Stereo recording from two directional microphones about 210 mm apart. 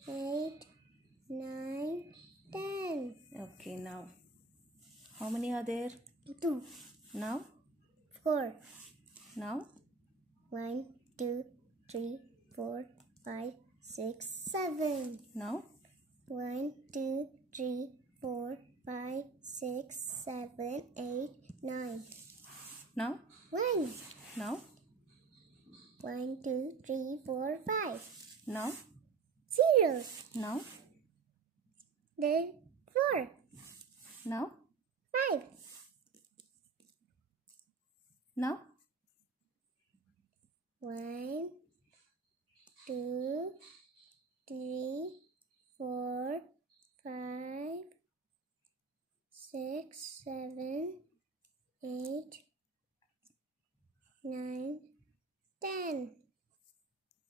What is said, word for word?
eight, nine, ten. Okay, now how many are there? Two. Now? Four. Now? One, two, three, four, five, six, seven. Now? One, two, three, four, five, six, seven, eight, nine. Now? One. Now? One, two, three, four, five. Now? Zero. Now? Then four. Now? Five. Now? One, two, three, four, five, six, seven, eight, nine, ten.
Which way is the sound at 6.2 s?
20° right (ahead or behind).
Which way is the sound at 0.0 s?
15° right (ahead or behind).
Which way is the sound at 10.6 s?
30° right (ahead or behind).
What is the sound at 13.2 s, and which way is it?
A woman's voice, 30° right (ahead or behind).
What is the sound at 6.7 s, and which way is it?
Speech, centre (ahead or behind).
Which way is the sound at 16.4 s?
35° right (ahead or behind).